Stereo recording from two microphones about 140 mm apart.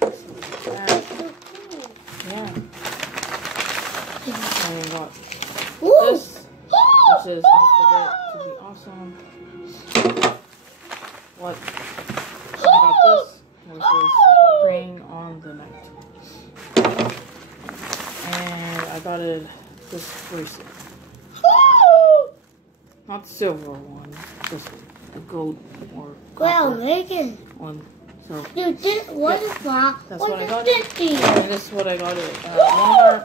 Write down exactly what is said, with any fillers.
Yeah. And I got this, which is Don't Forget to Be Awesome. What? And I got this, which is Praying on the Night. And I got it, this bracelet. Not the silver one, just the gold or copper Megan. one. So you did what yeah, is that? That's what, what I got. It. And this is what I got it at Walmart.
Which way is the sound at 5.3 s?
55° left (ahead or behind).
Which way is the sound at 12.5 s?
55° left (ahead or behind).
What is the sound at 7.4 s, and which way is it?
Speech, 50° left (ahead or behind).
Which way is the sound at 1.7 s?
15° left (ahead or behind).